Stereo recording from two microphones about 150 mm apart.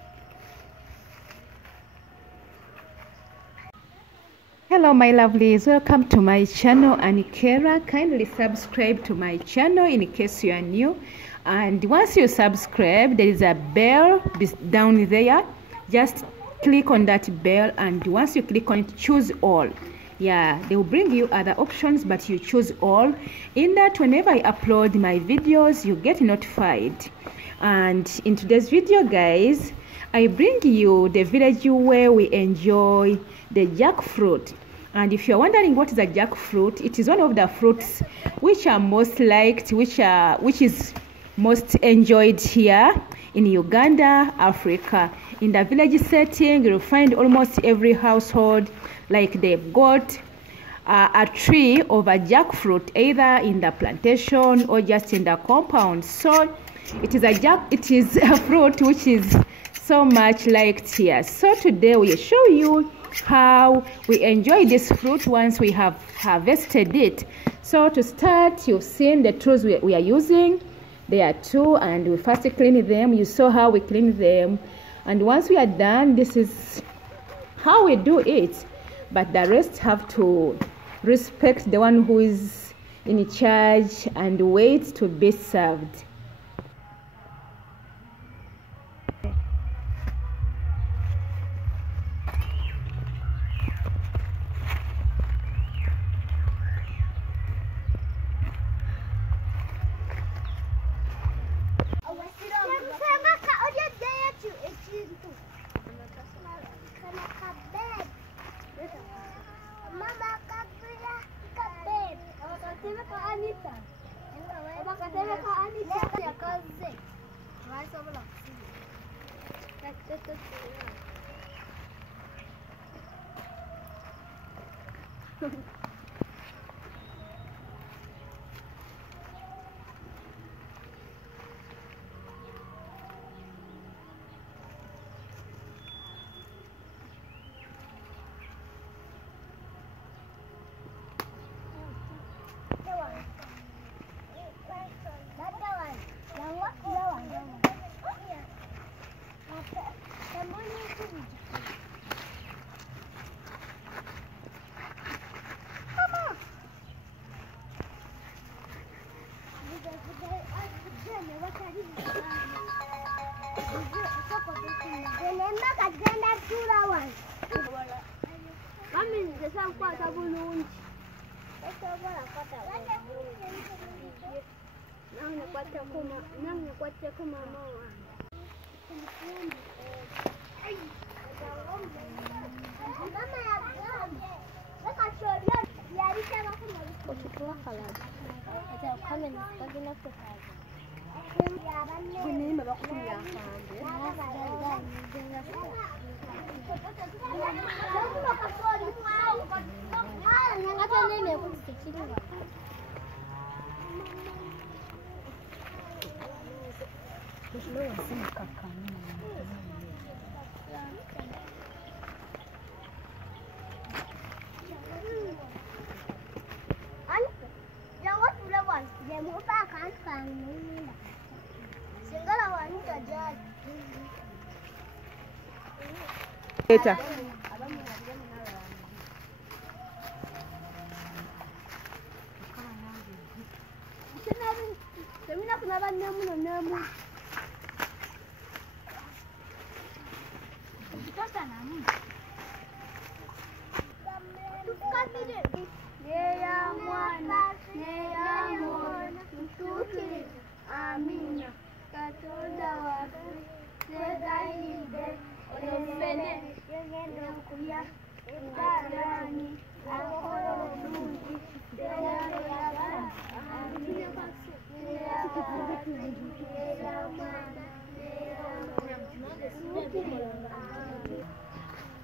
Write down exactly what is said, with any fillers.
Hello my lovelies, welcome to my channel Anikera. Kindly subscribe to my channel in case you are new, and once you subscribe there is a bell down there. Just click on that bell, and once you click on it, choose all. Yeah, they will bring you other options, but you choose all. In that, whenever I upload my videos, you get notified. And in today's video, guys, I bring you the village where we enjoy the jackfruit. And if you're wondering what is a jackfruit, it is one of the fruits which are most liked, which are which is most enjoyed here in Uganda, Africa. In the village setting, you'll find almost every household, like they've got uh, a tree of a jackfruit, either in the plantation or just in the compound. So it is a jack it is a fruit which is so much liked here. So today we'll show you how we enjoy this fruit once we have harvested it. So to start, you've seen the tools we, we are using. There are two, and we first clean them. You saw how we clean them, and once we are done, this is how we do it. But the rest have to respect the one who is in charge and wait to be served. Later.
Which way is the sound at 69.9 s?
35° right (ahead or behind).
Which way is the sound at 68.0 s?
40° right (ahead or behind).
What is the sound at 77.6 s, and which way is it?
A woman's voice, 40° right (ahead or behind).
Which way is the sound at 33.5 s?
65° right (ahead or behind).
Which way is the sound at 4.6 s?
90° right.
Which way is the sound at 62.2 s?
55° right (ahead or behind).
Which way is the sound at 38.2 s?
90° right.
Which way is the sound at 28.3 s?
55° right (ahead or behind).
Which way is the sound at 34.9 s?
90° right.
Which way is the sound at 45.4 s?
90° right.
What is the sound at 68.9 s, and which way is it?
A woman's voice, 30° right (ahead or behind).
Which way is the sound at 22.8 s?
90° right.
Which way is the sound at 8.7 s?
90° right.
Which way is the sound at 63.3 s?
70° right (ahead or behind).